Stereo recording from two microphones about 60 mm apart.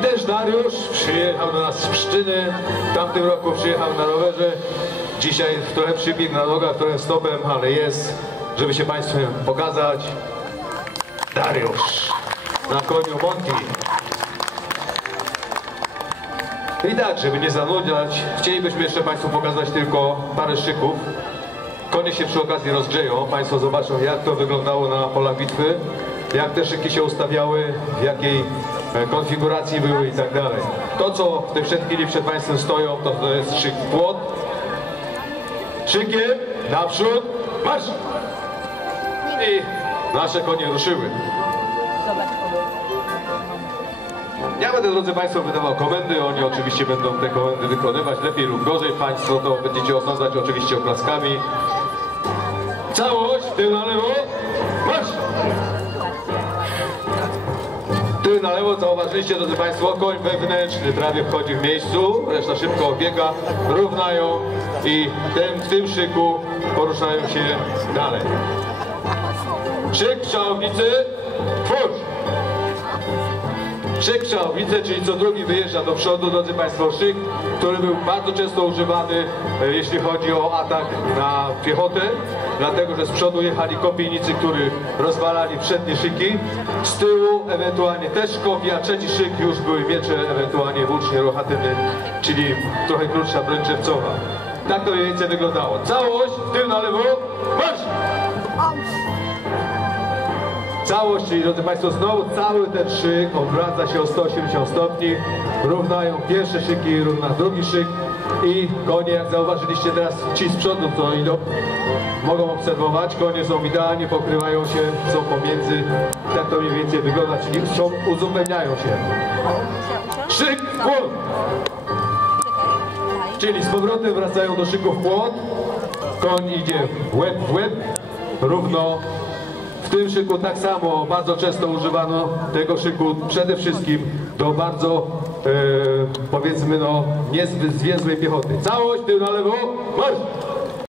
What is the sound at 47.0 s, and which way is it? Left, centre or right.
Speech, right.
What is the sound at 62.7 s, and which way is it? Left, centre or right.
A man's voice, centre.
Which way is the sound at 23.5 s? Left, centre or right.
Right.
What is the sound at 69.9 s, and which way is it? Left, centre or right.
Speech, right.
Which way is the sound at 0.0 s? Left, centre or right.
Right.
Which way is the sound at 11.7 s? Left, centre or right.
Right.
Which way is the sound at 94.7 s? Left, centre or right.
Right.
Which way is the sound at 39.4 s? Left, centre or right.
Right.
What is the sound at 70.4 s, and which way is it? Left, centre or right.
A man's voice, right.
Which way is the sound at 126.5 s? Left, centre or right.
Right.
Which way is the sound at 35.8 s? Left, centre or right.
Right.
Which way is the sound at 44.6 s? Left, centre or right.
Right.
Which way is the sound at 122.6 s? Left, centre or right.
Right.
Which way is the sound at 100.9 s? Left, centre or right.
Right.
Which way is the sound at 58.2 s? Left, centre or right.
Right.